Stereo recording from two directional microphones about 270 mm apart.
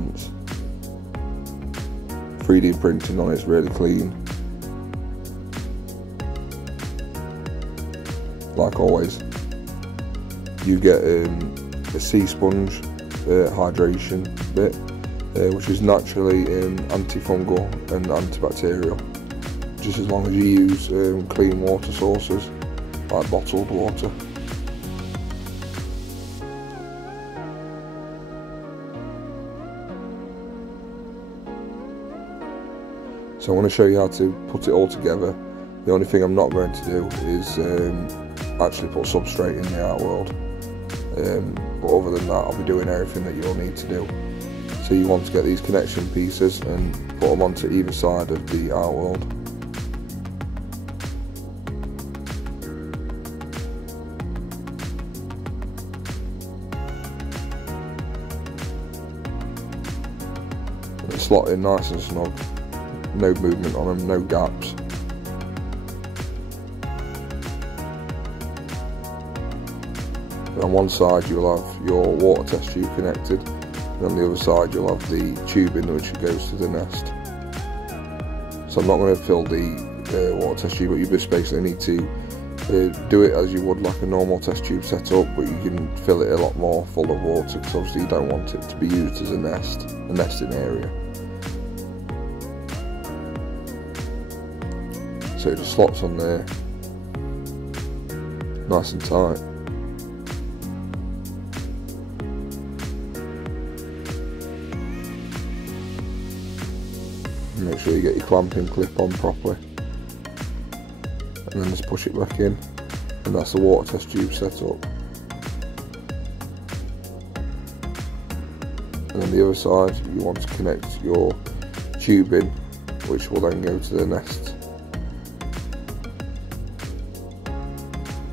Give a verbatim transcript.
three D printing on it's really clean, like always. You get um, a sea sponge uh, hydration bit, uh, which is naturally um, antifungal and antibacterial, just as long as you use um, clean water sources like bottled water. So I want to show you how to put it all together. The only thing I'm not going to do is um, actually put substrate in the art world. Um, but other than that, I'll be doing everything that you'll need to do. So you want to get these connection pieces and put them onto either side of the art world. And slot in nice and snug. No movement on them, no gaps. And on one side you'll have your water test tube connected, and on the other side you'll have the tubing which goes to the nest. So I'm not going to fill the uh, water test tube, but you just basically need to uh, do it as you would like a normal test tube setup, but you can fill it a lot more full of water because obviously you don't want it to be used as a nest, a nesting area. So it just slots on there, nice and tight. Make sure you get your clamping clip on properly, and then just push it back in, and that's the water test tube set up. And on the other side you want to connect your tubing, which will then go to the nest.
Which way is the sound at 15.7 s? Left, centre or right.
Centre.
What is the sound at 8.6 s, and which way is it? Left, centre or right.
Speech, centre.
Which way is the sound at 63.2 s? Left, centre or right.
Centre.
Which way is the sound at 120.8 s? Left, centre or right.
Centre.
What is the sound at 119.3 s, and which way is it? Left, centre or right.
Speech, centre.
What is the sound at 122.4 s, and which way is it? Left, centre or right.
Music, centre.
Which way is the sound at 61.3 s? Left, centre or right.
Centre.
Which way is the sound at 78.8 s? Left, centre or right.
Centre.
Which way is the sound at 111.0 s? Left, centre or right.
Centre.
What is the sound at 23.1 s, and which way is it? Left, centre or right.
Speech, centre.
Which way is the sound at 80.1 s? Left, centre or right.
Centre.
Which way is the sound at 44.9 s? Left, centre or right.
Centre.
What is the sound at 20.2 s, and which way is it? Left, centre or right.
Speech, centre.